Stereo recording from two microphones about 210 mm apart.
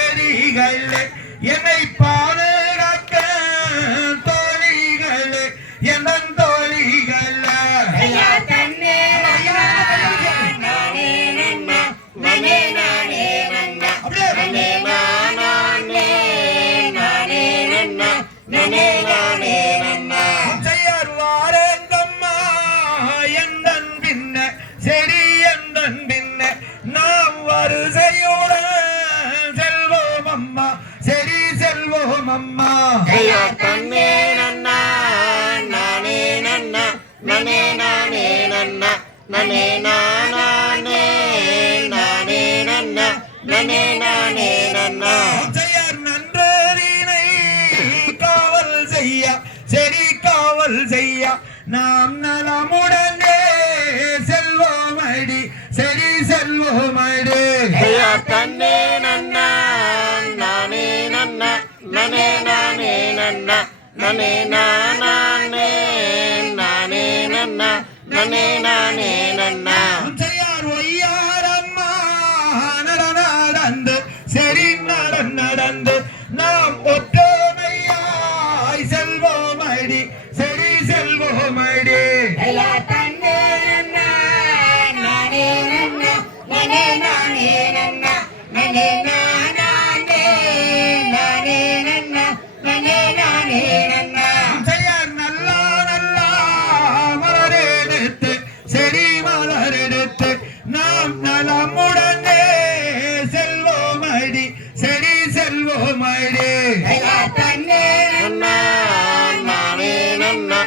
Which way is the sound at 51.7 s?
40° left (ahead or behind).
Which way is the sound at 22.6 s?
30° left (ahead or behind).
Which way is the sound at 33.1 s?
55° right (ahead or behind).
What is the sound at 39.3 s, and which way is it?
Music, centre (ahead or behind).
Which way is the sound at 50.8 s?
30° left (ahead or behind).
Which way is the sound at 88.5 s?
40° left (ahead or behind).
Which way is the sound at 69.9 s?
40° left (ahead or behind).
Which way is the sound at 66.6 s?
5° left (ahead or behind).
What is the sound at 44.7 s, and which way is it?
Music, 10° left (ahead or behind).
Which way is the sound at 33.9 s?
Centre (ahead or behind).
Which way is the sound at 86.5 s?
30° left (ahead or behind).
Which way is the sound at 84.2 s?
45° right (ahead or behind).